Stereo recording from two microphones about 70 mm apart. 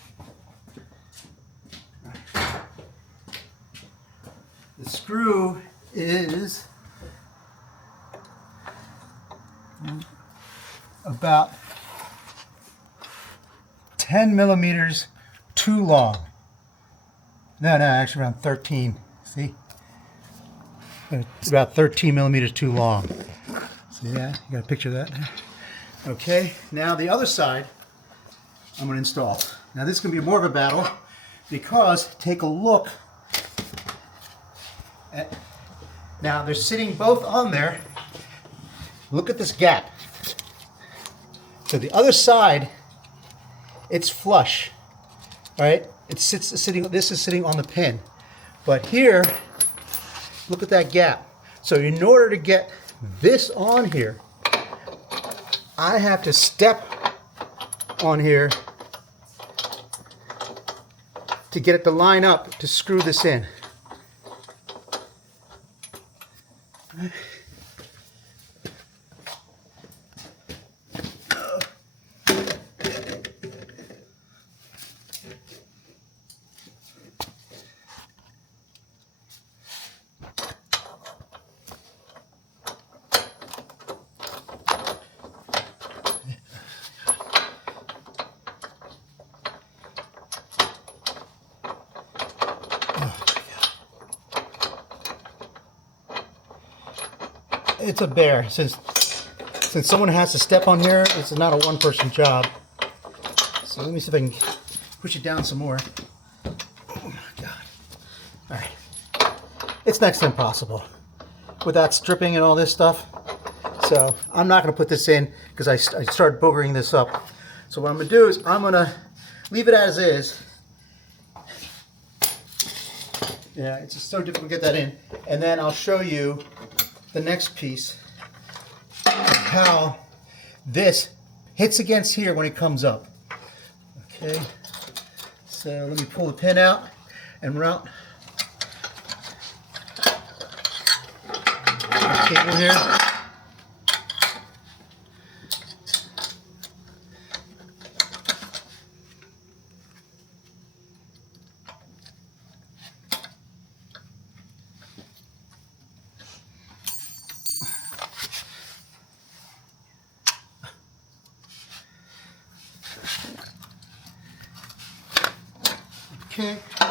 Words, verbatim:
The screw is about ten millimeters too long. No, no, actually around thirteen. See? It's about thirteen millimeters too long. See that? You got a picture of that? Okay, now the other side I'm going to install. Now this is going to be more of a battle because take a look at, now they're sitting both on there. Look at this gap. So the other side, it's flush, right? It sits sitting. This is sitting on the pin, but here, look at that gap. So in order to get this on here, I have to step on here to get it to line up to screw this in. It's a bear. Since since someone has to step on here, it's not a one-person job. So let me see if I can push it down some more. Oh my God. All right. It's next to impossible without stripping and all this stuff. So I'm not going to put this in because I, I started boogering this up. So what I'm going to do is I'm going to leave it as is. Yeah, it's just so difficult to get that in. And then I'll show you the next piece of how this hits against here when it comes up. Okay, so let me pull the pin out and route the cable here. Okay.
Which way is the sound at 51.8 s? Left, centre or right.
Right.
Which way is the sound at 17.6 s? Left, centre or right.
Left.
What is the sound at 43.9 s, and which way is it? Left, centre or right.
Speech, centre.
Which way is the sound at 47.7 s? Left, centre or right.
Centre.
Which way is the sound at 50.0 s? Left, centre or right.
Centre.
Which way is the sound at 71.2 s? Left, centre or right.
Left.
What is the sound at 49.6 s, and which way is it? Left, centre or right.
Coin, right.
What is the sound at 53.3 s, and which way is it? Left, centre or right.
Speech, right.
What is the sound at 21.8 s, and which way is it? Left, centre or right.
Speech, left.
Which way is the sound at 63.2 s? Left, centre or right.
Right.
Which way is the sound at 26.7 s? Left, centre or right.
Left.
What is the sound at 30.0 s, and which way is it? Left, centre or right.
Speech, left.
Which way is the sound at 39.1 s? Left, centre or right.
Centre.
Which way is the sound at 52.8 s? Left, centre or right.
Right.